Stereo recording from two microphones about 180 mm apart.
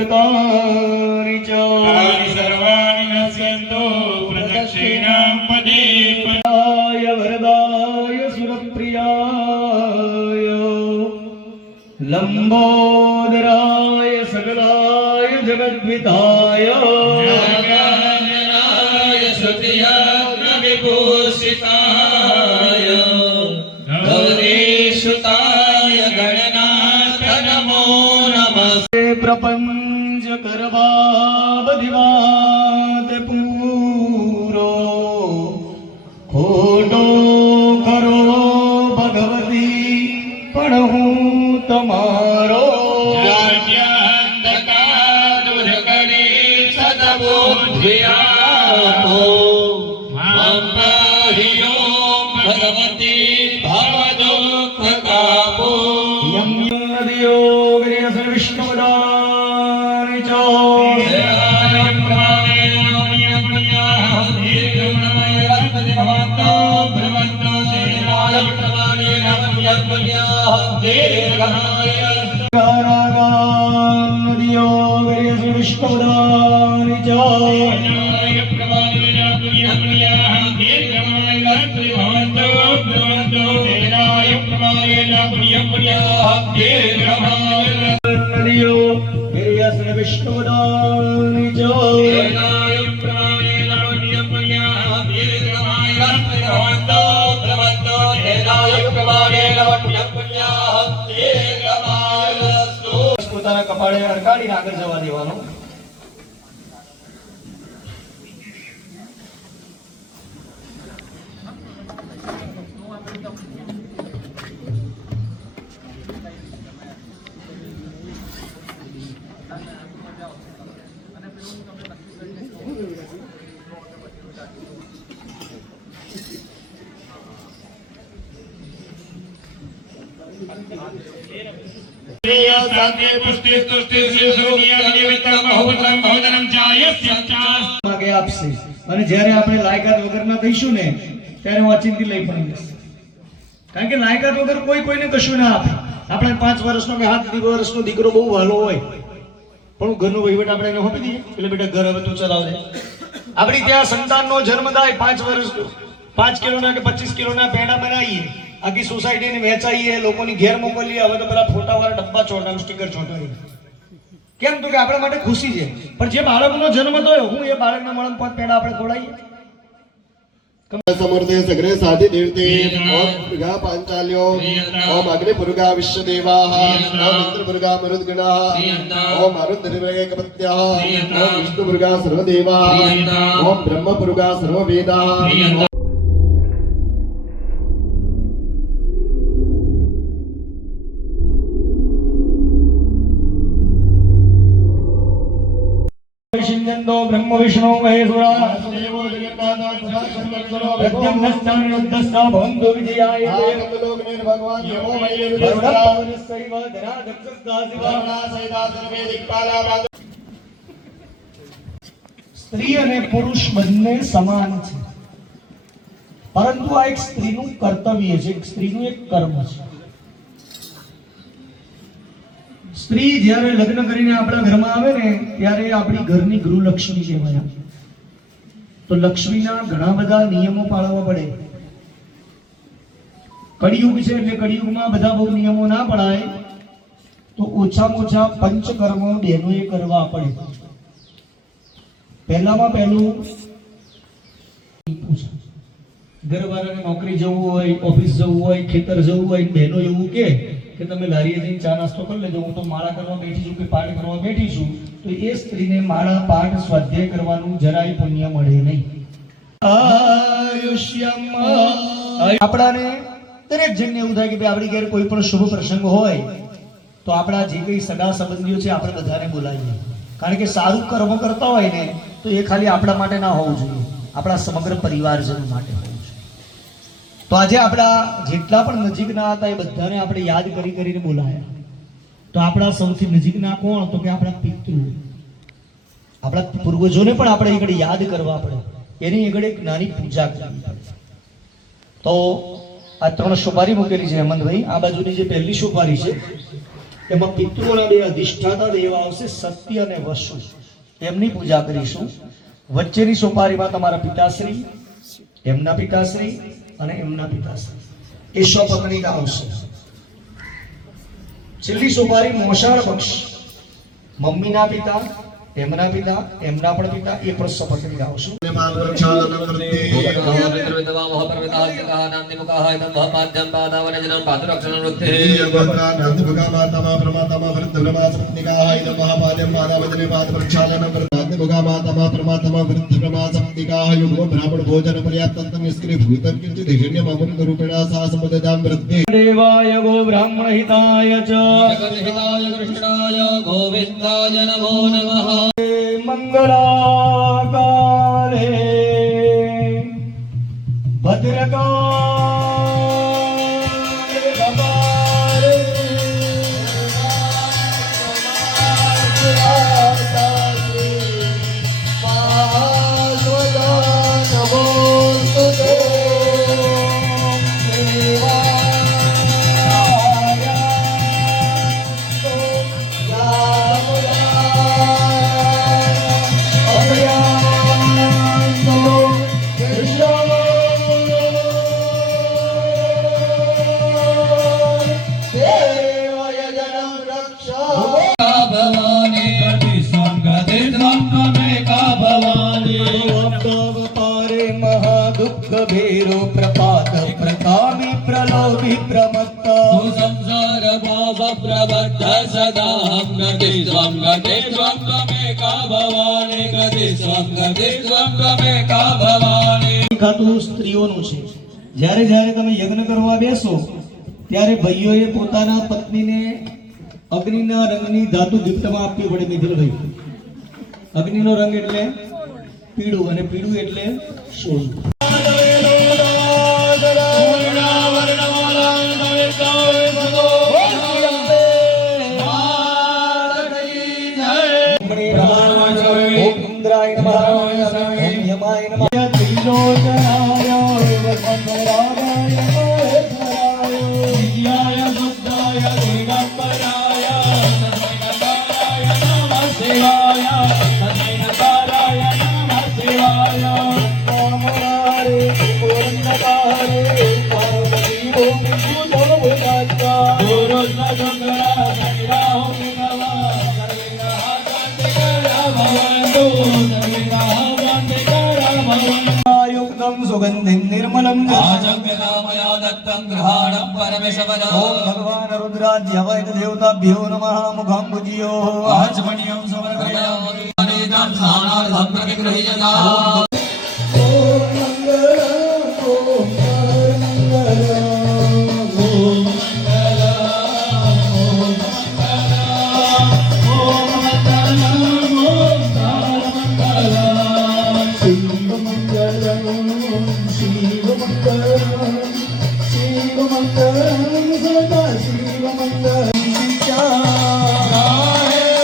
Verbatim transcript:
सर्वाणि नश्यन्तो प्रदक्षिणां पदे पदाय वरदाय सुरप्रियाय लंबोदराय सकलाय जगद्विताय ज्ञानाय सत्याग्निविभूषिताय गौरीसुताय गणनाथ नमो नमस्ते प्रपंच करबाबधिवात पूरो खोटो करो भगवती पण हूँ तमारो जाड्यांधकार दूर करे सदबुद्धि आपो मंपहियो भगवती भवदुःख कापो यम नदियो गिरियस विष्णुदानि च नदियो गिरियस विष्णुदानि च नदियो गिरियस विष्णुदानि च પોતાના કપાળે અડકાડીને આગળ જવા દેવાનો. અને જ્યારે આપણે લાયકાત વગરના કહીશું ને ત્યારે હું અચિંતી લઈ પણ લઈશ, કારણ કે લાયકાત વગર કોઈ કોઈને કશું ના આપે. આપણે પાંચ વર્ષનો કે સાત વર્ષનો દીકરો બહુ વહાલો હોય પણ ઘરનો વહીવટ આપણે એને સોંપી દઈએ એટલે બેટા ઘર હવે તું ચલાવજે. આપણી ત્યાં સંતાનનો જન્મ થાય પાંચ વર્ષ પાંચ કિલોના કે પચીસ કિલોના પેડા બનાવીએ, આખી સોસાયટીને વેચાઈએ, લોકોની ઘેર મોકલીએ. હવે તો પેલા ફોટાવાળા ડબ્બા ચોંટાડે, સ્ટીકર ચોંટાડીએ. કેમ તો કે આપણા માટે ખુશી છે. પણ જે બાળકનો જન્મ થયો હું એ બાળકના મળમ પાંચ પેડા આપણે ખવડાવીએ. समर्थे सगरे साधि देवते ओम पुरुगा पांचाल्यो ओम अग्नि पुरुगा विश्वदेवाः ओम इंद्र पुरुगा मरुद्गणाः ओम अरुद्रदेवये कपत्याः ओम विष्णु पुरुगा सर्वदेवाः ओम ब्रह्म पुरुगा सर्ववेदाः. शिंदो ब्रह्म विष्णु महेश्वरा देवो जगन्नाथ सदा संवत्सरो प्रत्यंगस्थान युद्धस्था भवन्तु विजयाय लोकने भगवान देवो मये विजयस्सैव धनादक्षस्था शिवाना सहिता सर्वे दिक्पाला. સ્ત્રી અને પુરુષ બંને સમાન છે, પરંતુ આ એક સ્ત્રીનું કર્તવ્ય છે, એક સ્ત્રીનું એક કર્મ છે. સ્ત્રી જ્યારે લગ્ન કરીને આપણા ઘરમાં આવે ને ત્યારે આપણી ઘરની ગૃહલક્ષ્મી કહેવાય. તો લક્ષ્મીના ઘણા બધા નિયમો પાળવા પડે. કળિયુગ છે એટલે કળિયુગમાં બધા બહુ નિયમો ના પડાય, તો ઓછામાં ઓછા પંચકર્મો બહેનોએ કરવા પડે. પહેલામાં પહેલું ઘરવાળાને નોકરી જવું હોય, ઓફિસ જવું હોય, ખેતર જવું હોય, બહેનો એવું કે કે તમે લારીએ જઈને ચા નાસ્તો કરી લેજો, હું તો માળા કરવા બેઠી છું કે પાઠ કરવા બેઠી છું, તો એ સ્ત્રીને માળા પાઠ સ્વાધ્યાય કરવાનું જરાય પુણ્ય મળે નહીં. આપણાને દરેક જણને એવું થાય કે ભાઈ આપણી ઘેર કોઈ પણ શુભ પ્રસંગ હોય તો આપણા જે કંઈ સગા સંબંધીઓ છે આપણે બધાને બોલાવીએ, કારણ કે સારું કર્મ કરતા હોય ને તો એ ખાલી આપણા માટે ના હોવું જોઈએ, આપણા સમગ્ર પરિવારજનો માટે હોવું જોઈએ. તો આજે આપણા જેટલા પણ નજીકના હતા એ બધાને આપણે યાદ કરી કરીને બોલાયા. તો આપણા સૌથી નજીકના કોણ? તો કે આપણા પિતૃ, આપણા પૂર્વજોને પણ આપણે આગળ યાદ કરવા પડે, એની આગળ એક નાની પૂજા કરવી પડે. તો આ ત્રણ સોપારી મૂકેલી છે હેમંતભાઈ, આ બાજુની જે પહેલી સોપારી છે એમાં પિતૃઓના બે અધિષ્ઠાતા દેવ આવશે, સત્ય અને વસુ, એમની પૂજા કરીશું. વચ્ચેની સોપારીમાં તમારા પિતાશ્રી, એમના પિતાશ્રી અને એમના પિતાશ્રી, એ સ્વપત્નીક આવશે. છેલ્લી સોપારી મોસાળ પક્ષ, મમ્મીના પિતા, એમના પિતા, એમના પણ પિતા, એ પણ સપત્નીક આવશે. દેવાય ગો બ્રાહ્મણ હિતાય ચ જગદ્હિતાય કૃષ્ણાય ગોવિંદાય નમો નમઃ. મંગળાકારે ભદ્રકારે भीरो प्रपात प्रकामी प्रलोभी प्रमत्त संसार भाव प्रबद्ध सदा हम गति स्वं गति स्वं में का भवानी गति स्वं गति स्वं में का भवानी. ખાતું સ્ત્રીઓનું છે. જ્યારે જ્યારે તમે યજ્ઞ કરવા બેસો ત્યારે ભાઈઓએ પોતાના પત્નીને અગ્નિના રંગની ધાતુ ગિફ્ટમાં આપવી પડે. મિથિલભાઈ, અગ્નિનો રંગ એટલે પીળું અને પીળું એટલે સોનું. सुगंधिं निर्मलं आजज्ञामया दत्तं ग्रहाणं परमेश्वर. ओम भगवान रुद्राद्य वै देवताभ्यो नमः. मुखाम्बुजियो आचमणीयं समर्पयामि. अनेकं स्थानार्थं प्रतिगृह्यता. ओम मंगलम् ओम मंगलम् ओम मंगलम्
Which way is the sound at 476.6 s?
20° right (ahead or behind).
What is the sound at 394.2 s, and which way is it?
Music, 55° right (ahead or behind).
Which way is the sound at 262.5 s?
20° left (ahead or behind).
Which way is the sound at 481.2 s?
20° right (ahead or behind).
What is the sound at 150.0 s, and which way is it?
A man's voice, 50° right (ahead or behind).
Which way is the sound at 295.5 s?
40° right (ahead or behind).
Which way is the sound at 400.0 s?
65° right (ahead or behind).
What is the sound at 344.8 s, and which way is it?
Chant, 15° right (ahead or behind).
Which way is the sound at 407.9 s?
70° right (ahead or behind).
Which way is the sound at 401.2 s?
35° right (ahead or behind).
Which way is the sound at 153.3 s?
25° right (ahead or behind).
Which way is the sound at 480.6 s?
20° right (ahead or behind).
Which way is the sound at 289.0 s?
25° right (ahead or behind).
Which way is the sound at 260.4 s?
40° right (ahead or behind).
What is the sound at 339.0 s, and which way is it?
Speech, 40° right (ahead or behind).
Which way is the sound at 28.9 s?
25° right (ahead or behind).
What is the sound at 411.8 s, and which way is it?
Music, 45° right (ahead or behind).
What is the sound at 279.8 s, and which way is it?
A man's voice, 30° right (ahead or behind).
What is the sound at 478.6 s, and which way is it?
A man's voice, 20° right (ahead or behind).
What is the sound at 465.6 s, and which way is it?
Music, 35° left (ahead or behind).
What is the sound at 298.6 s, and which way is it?
A man's voice, 40° right (ahead or behind).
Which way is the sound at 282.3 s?
50° right (ahead or behind).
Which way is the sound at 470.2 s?
15° right (ahead or behind).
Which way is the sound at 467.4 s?
35° left (ahead or behind).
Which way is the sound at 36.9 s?
55° right (ahead or behind).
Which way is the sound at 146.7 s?
60° right (ahead or behind).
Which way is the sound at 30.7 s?
30° right (ahead or behind).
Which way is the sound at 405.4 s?
35° right (ahead or behind).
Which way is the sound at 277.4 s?
20° left (ahead or behind).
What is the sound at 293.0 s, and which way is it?
A man's voice, 10° right (ahead or behind).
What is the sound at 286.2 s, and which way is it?
A man's voice, 45° right (ahead or behind).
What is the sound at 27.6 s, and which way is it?
Chant, 55° right (ahead or behind).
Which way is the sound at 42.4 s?
45° right (ahead or behind).